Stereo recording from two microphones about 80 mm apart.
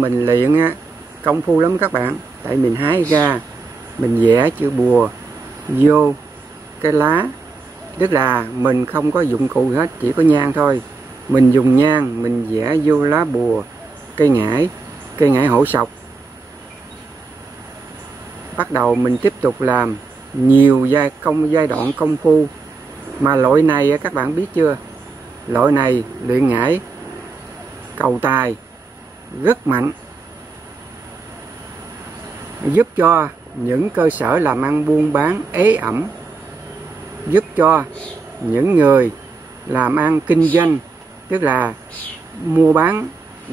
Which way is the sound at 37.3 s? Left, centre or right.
Right.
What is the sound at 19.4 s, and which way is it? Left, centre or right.
Speech, right.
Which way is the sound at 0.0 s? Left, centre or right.
Right.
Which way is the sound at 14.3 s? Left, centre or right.
Right.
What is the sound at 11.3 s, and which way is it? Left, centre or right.
Speech, right.